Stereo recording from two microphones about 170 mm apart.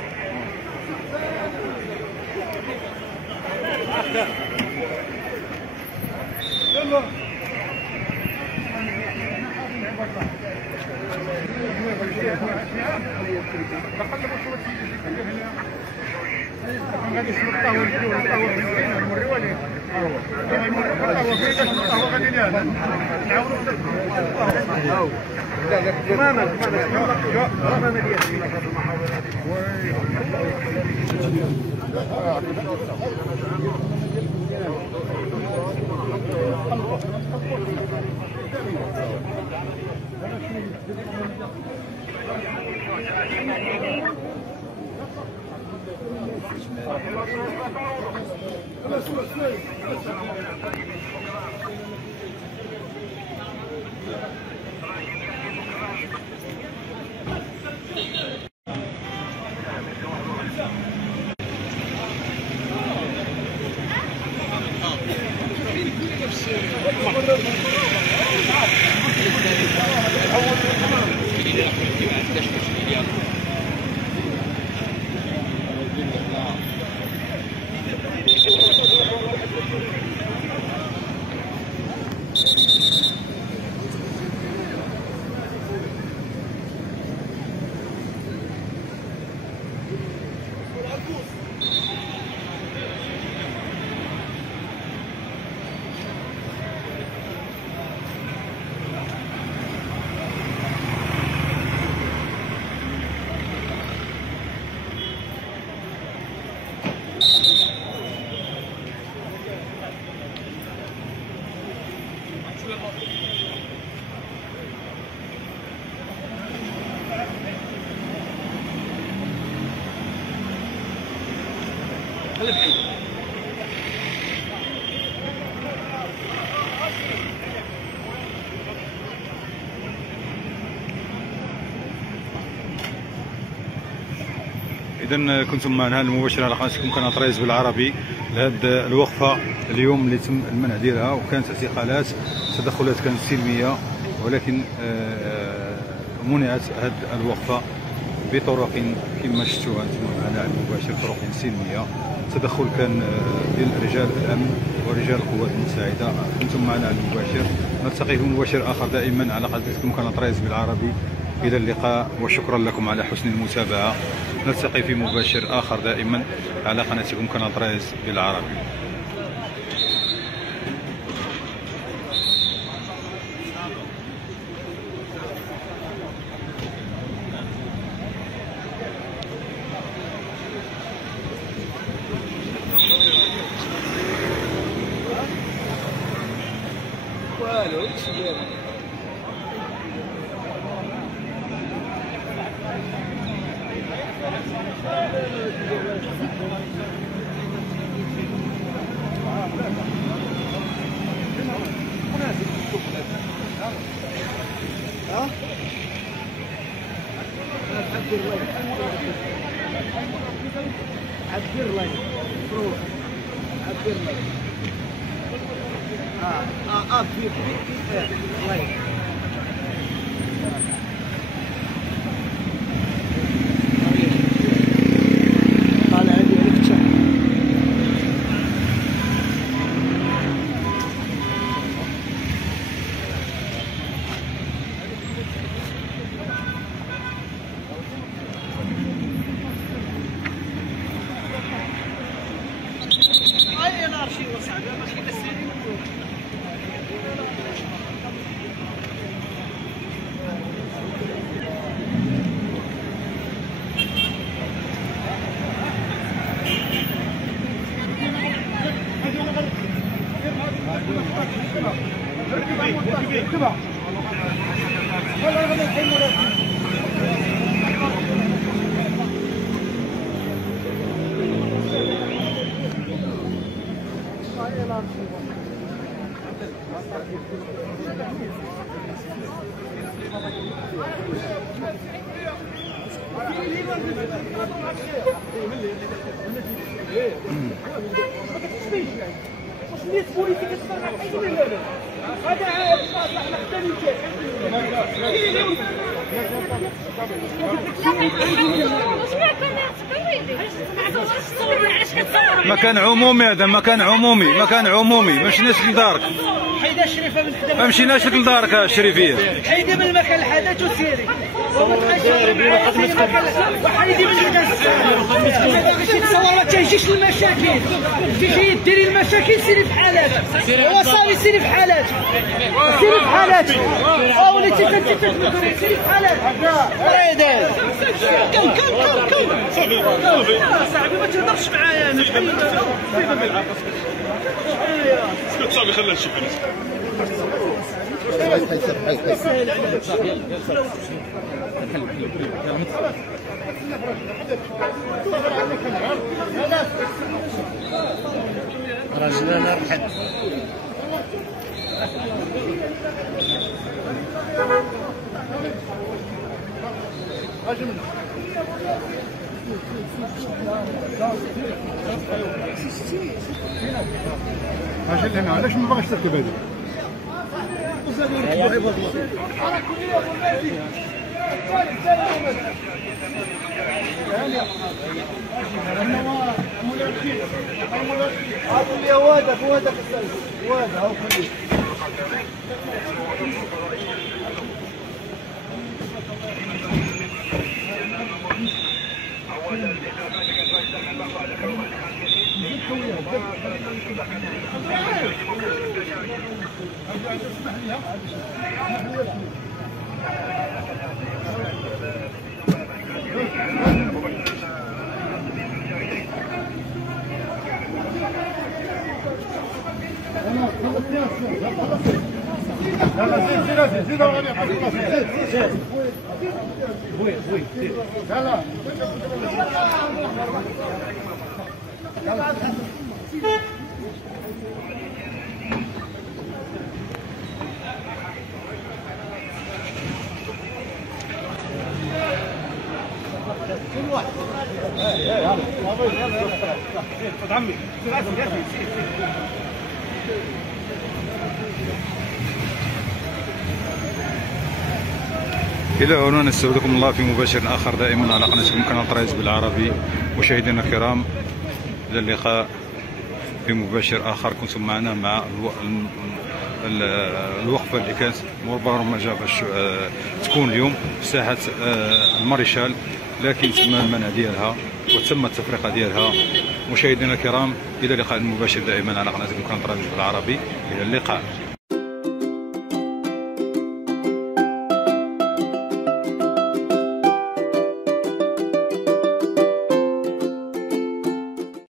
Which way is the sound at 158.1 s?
5° left (ahead or behind).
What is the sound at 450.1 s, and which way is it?
Speech, 20° left (ahead or behind).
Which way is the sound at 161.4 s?
Centre (ahead or behind).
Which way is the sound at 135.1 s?
20° left (ahead or behind).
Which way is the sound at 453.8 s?
10° left (ahead or behind).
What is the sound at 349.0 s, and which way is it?
A man's voice, 65° right (ahead or behind).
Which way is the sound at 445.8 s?
15° left (ahead or behind).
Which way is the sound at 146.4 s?
Centre (ahead or behind).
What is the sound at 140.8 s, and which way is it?
Speech, 5° left (ahead or behind).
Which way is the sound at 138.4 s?
15° left (ahead or behind).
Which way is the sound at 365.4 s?
15° right (ahead or behind).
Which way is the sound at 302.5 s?
20° left (ahead or behind).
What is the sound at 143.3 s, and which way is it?
Speech, 5° left (ahead or behind).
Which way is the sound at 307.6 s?
15° left (ahead or behind).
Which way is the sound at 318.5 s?
90° left.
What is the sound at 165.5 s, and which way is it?
A man's voice, 5° left (ahead or behind).